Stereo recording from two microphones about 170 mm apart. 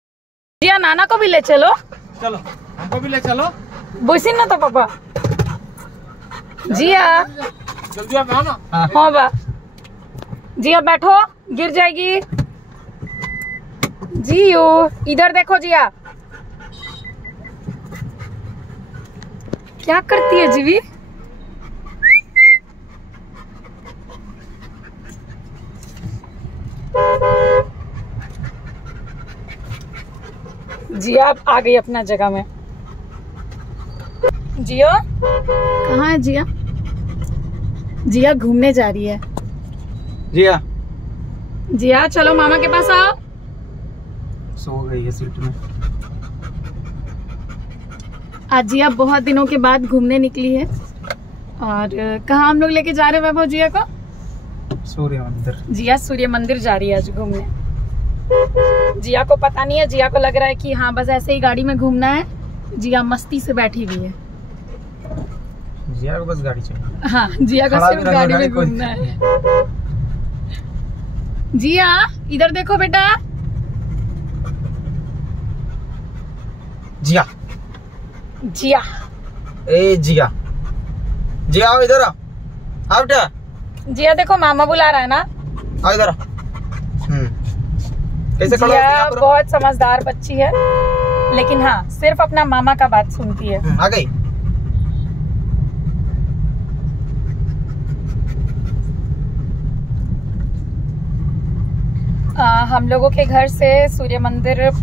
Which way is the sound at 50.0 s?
10° right (ahead or behind).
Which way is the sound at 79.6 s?
10° left (ahead or behind).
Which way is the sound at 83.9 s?
5° right (ahead or behind).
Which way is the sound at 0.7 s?
Centre (ahead or behind).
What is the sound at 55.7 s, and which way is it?
Speech, centre (ahead or behind).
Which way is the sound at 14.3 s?
10° left (ahead or behind).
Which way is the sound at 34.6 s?
5° left (ahead or behind).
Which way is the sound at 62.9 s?
5° right (ahead or behind).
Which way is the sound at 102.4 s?
10° left (ahead or behind).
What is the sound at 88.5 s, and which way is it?
Speech, 15° left (ahead or behind).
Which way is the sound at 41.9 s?
5° right (ahead or behind).